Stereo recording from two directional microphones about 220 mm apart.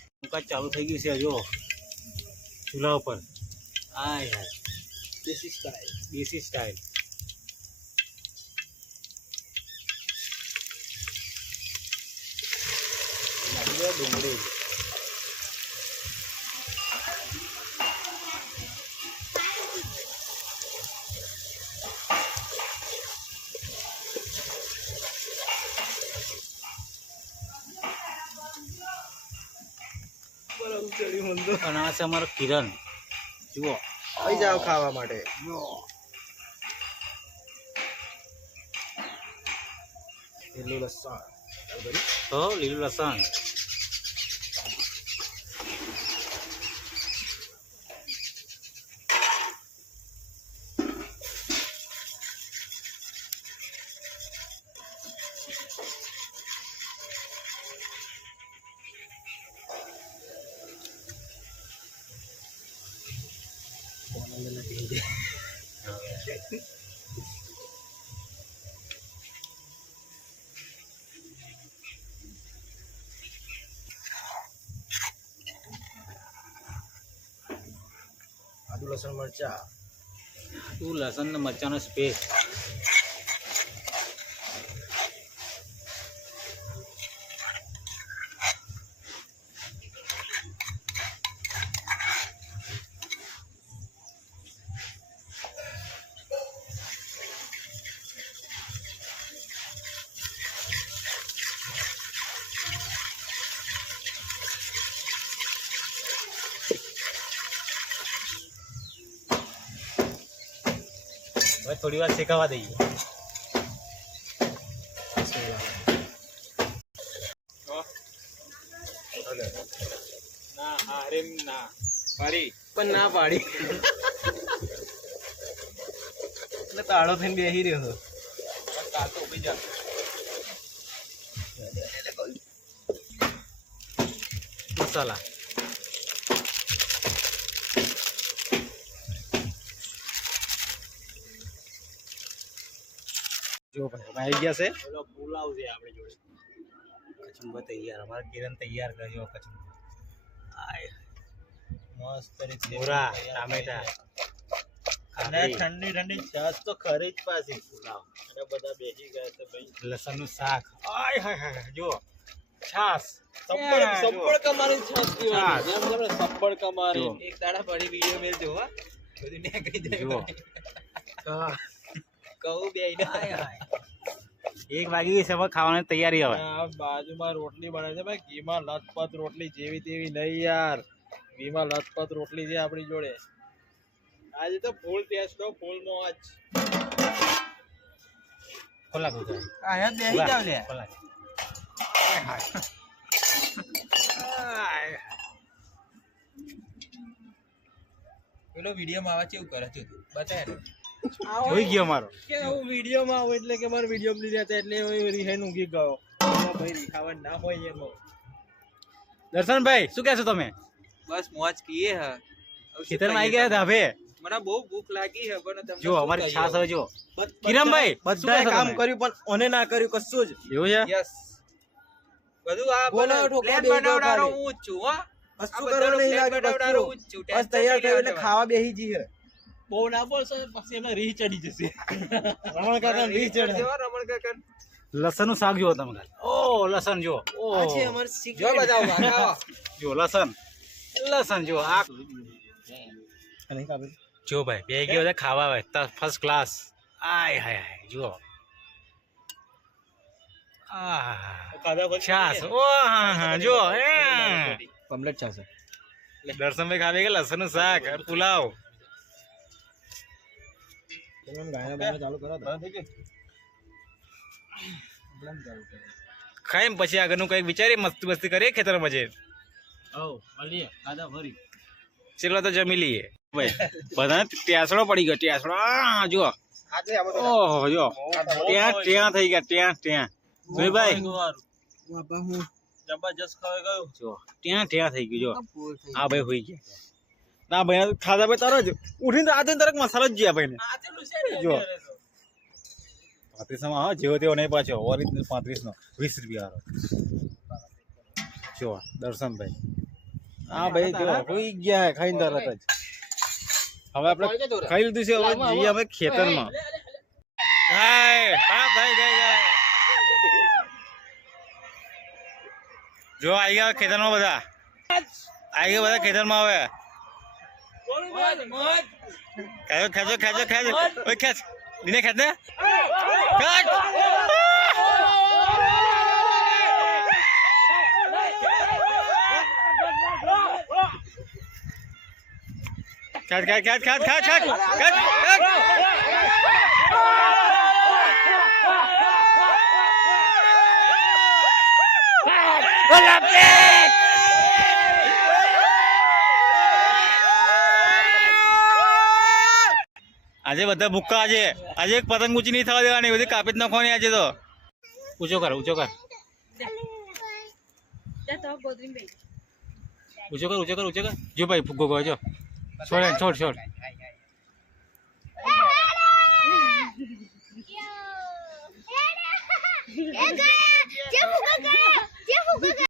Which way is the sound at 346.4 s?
Centre (ahead or behind).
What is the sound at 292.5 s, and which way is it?
Chirp, 10° left (ahead or behind).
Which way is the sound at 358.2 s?
50° left (ahead or behind).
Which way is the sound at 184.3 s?
45° left (ahead or behind).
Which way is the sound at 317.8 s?
50° left (ahead or behind).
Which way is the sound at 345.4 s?
30° left (ahead or behind).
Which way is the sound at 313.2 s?
Centre (ahead or behind).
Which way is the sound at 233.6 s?
10° right (ahead or behind).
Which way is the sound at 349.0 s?
20° left (ahead or behind).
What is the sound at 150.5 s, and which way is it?
Whispering, centre (ahead or behind).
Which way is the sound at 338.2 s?
40° left (ahead or behind).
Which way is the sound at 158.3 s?
30° left (ahead or behind).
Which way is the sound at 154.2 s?
20° right (ahead or behind).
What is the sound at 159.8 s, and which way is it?
Speech, 5° right (ahead or behind).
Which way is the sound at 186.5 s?
30° left (ahead or behind).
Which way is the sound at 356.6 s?
15° right (ahead or behind).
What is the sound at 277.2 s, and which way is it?
Speech, centre (ahead or behind).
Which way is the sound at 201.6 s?
Centre (ahead or behind).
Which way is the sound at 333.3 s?
Centre (ahead or behind).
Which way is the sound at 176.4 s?
30° left (ahead or behind).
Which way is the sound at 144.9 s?
25° left (ahead or behind).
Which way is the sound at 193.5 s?
35° left (ahead or behind).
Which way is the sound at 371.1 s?
30° left (ahead or behind).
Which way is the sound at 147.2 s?
Centre (ahead or behind).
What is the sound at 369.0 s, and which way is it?
Giggle, 30° left (ahead or behind).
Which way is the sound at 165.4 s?
Centre (ahead or behind).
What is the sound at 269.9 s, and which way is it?
Speech, 15° left (ahead or behind).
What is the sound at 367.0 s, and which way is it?
Bird, 40° left (ahead or behind).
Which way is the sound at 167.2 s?
30° right (ahead or behind).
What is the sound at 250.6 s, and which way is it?
Speech, 5° right (ahead or behind).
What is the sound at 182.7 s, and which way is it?
Speech, 25° left (ahead or behind).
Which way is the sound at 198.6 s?
40° left (ahead or behind).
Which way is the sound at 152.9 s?
Centre (ahead or behind).